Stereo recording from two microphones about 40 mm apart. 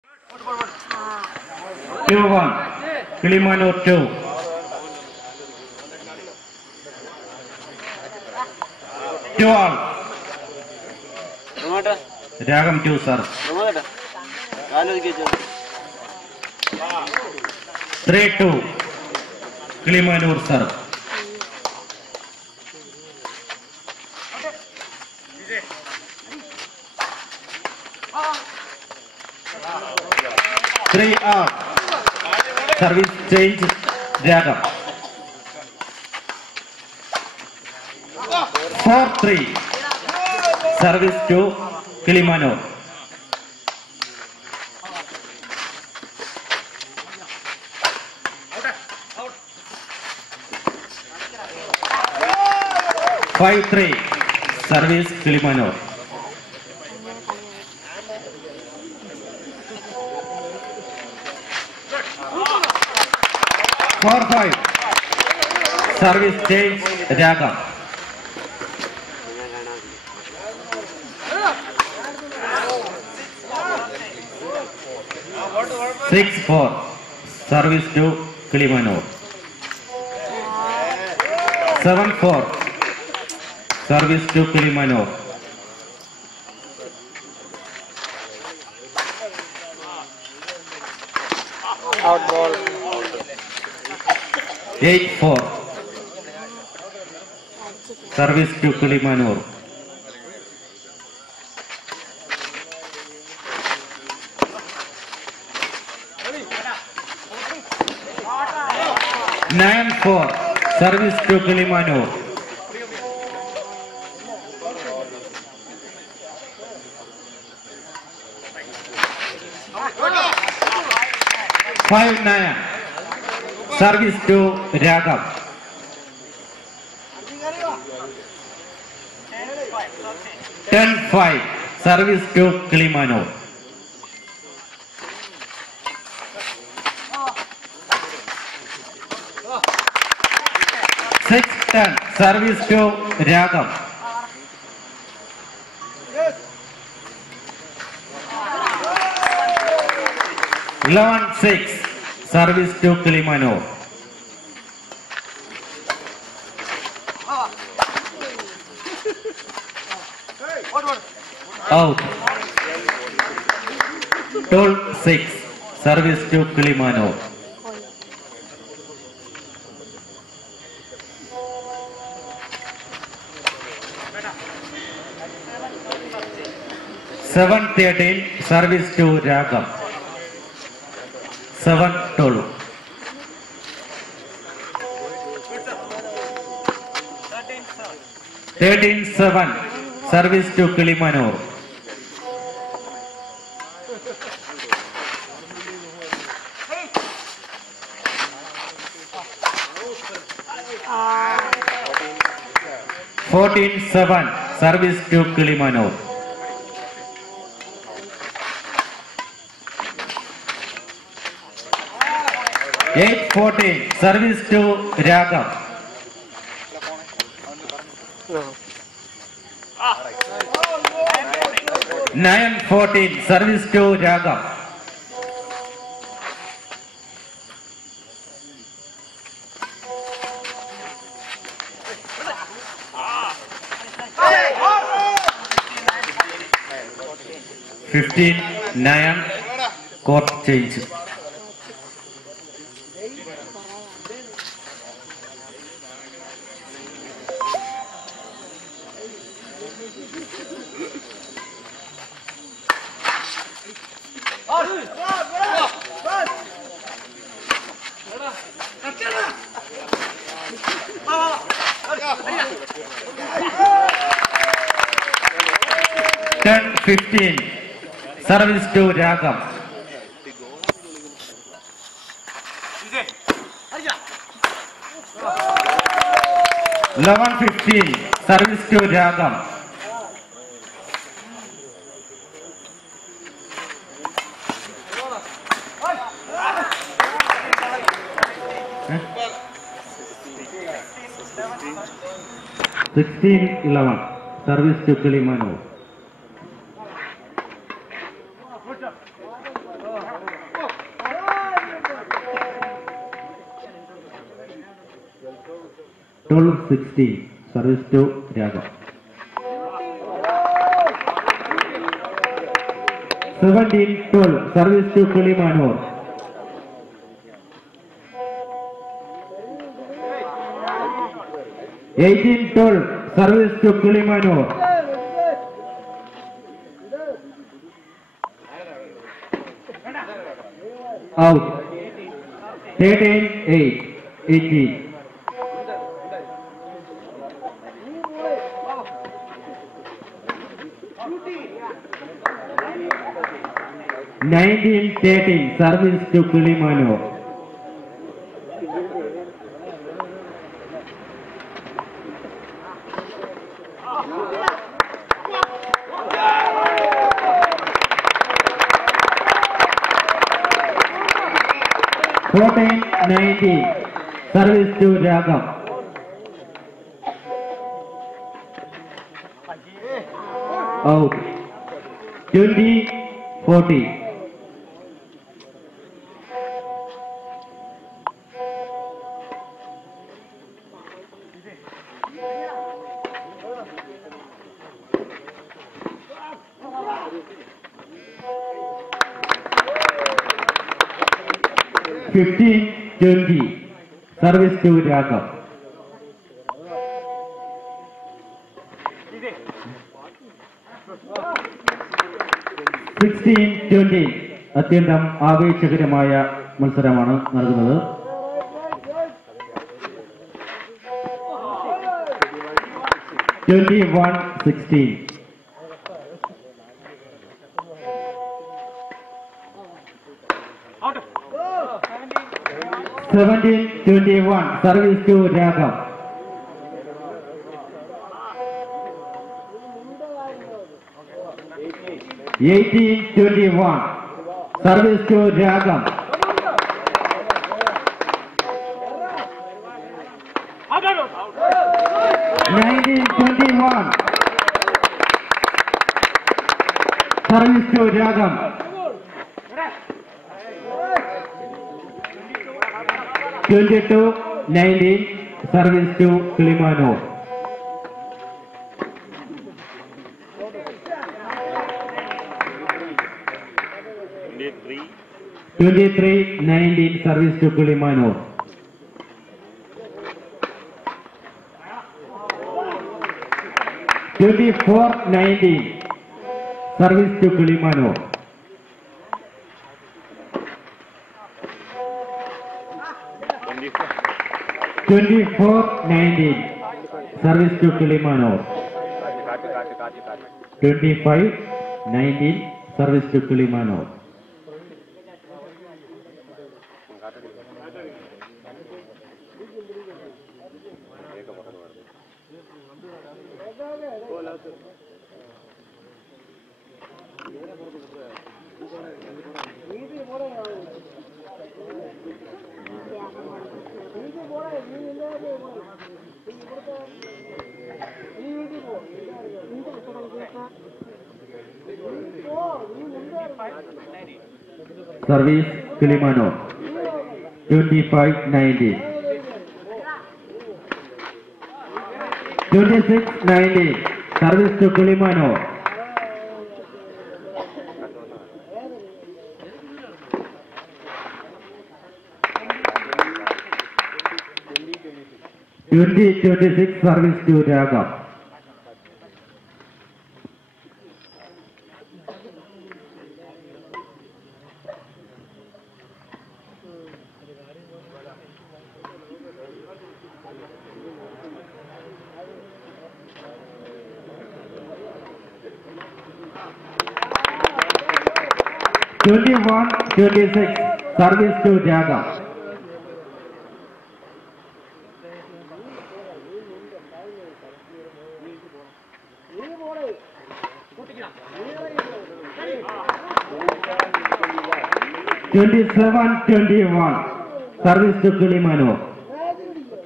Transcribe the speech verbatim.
Q one, Kilimano two. Q one. Ragam two, sir. Three two, Kilimano, sir. Three out. Service change. Ragam. Four three. Service to Kilimano. Five three. Service Kilimano. Four five. Service change. Ragam. Six four. Service to Kilimano. Seven four. Service to Kilimano. Out ball. Eight four. Service to Kilimano. Nine four. Service to Kilimano. Five nine. Service to Ragam. Ten five. Service to Kilimano. Six ten. Service to Ragam. Eleven six. Service to Kilimano. Out. Twelve six. Service to Kilimano. Seven thirteen. Service to Ragam. Seven twelve. Thirteen seven. Service to Kilimano. Fourteen seven. Service to Kilimano. Eight fourteen. Service to Ragam. Nine fourteen. Service to Ragam. Fifteen nine. Court change. Ten fifteen. Service to Ragam. Eleven fifteen. Service to Ragam. Sixteen eleven. Service to Kilimano. twelve sixteen, service to Raga. seventeen twelve, service to Kulimanur. eighteen twelve, service to Kulimanur. Out. thirteen eight, eighteen. nineteen thirteen, service to Kulimanur. fourteen nineteen, service to Ragam. Out. twenty forty. fifteen twenty, service to Ragam. sixteen twenty, അത്യന്തം ആവേശകരമായ മത്സരമാണ് നടക്കുന്നത്. twenty-one sixteen. seventeen twenty-one, service to Ragam. eighteen twenty-one, service to Ragam. nineteen twenty-one, service to Ragam. twenty-two nineteen, service to Kulimanur. twenty-three nineteen, service to Kulimanur. twenty-four nineteen, service to Kulimanur. twenty-four nineteen, service to Kulimanur. twenty-five nineteen, service to Kulimanur. Service Kulimanur. twenty-five nineteen. twenty-six nineteen, service to Kulimanur. twenty twenty-six, service to Ragam. twenty-one twenty-six, service to Ragam. twenty-seven twenty-one, service to Kulimanur.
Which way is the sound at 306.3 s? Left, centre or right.
Centre.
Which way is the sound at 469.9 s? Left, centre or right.
Right.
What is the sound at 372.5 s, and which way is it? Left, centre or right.
Music, right.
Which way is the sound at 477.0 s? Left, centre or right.
Right.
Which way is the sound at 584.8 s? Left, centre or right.
Right.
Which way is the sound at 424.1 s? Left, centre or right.
Right.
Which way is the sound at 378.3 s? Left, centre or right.
Right.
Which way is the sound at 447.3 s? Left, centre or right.
Right.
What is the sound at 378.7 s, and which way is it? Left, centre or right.
Music, right.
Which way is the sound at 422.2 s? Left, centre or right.
Right.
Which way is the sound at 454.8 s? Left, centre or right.
Right.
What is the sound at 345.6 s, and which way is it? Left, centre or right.
A man's voice, centre.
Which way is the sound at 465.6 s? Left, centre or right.
Centre.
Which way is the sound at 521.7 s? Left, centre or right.
Right.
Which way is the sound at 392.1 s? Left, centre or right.
Centre.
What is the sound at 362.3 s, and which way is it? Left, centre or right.
A man's voice, centre.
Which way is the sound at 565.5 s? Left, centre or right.
Right.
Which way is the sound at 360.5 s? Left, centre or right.
Right.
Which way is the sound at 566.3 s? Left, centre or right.
Right.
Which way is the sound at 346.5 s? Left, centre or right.
Right.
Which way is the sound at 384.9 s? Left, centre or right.
Right.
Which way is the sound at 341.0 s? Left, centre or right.
Right.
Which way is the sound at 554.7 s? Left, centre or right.
Right.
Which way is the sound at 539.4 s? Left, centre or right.
Right.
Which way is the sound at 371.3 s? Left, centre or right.
Right.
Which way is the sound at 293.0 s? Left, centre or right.
Right.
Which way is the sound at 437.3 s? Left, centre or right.
Right.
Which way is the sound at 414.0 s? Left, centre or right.
Right.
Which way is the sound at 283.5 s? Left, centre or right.
Centre.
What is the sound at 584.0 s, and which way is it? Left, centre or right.
Music, right.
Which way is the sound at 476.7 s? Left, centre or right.
Centre.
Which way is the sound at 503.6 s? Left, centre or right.
Right.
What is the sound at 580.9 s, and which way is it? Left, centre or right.
Chop, right.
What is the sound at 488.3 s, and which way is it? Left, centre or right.
Music, right.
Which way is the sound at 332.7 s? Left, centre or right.
Centre.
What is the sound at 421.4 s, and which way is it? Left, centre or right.
Chop, right.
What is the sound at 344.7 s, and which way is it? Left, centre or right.
A man's voice, right.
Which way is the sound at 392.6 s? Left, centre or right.
Right.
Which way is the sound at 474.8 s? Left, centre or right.
Right.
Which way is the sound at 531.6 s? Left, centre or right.
Right.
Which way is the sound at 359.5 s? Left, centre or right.
Right.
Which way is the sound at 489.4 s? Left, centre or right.
Right.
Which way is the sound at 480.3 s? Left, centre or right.
Right.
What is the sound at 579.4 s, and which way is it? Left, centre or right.
Stir, right.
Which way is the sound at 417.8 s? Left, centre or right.
Right.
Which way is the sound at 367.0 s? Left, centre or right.
Right.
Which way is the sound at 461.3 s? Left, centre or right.
Right.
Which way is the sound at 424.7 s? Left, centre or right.
Right.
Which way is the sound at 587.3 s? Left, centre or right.
Right.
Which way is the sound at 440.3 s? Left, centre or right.
Right.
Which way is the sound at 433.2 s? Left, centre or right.
Right.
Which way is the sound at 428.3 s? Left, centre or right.
Right.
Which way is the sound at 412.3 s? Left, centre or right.
Right.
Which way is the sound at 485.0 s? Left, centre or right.
Right.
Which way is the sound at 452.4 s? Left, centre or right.
Right.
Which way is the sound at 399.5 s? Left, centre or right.
Right.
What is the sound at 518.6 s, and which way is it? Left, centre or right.
Speech, right.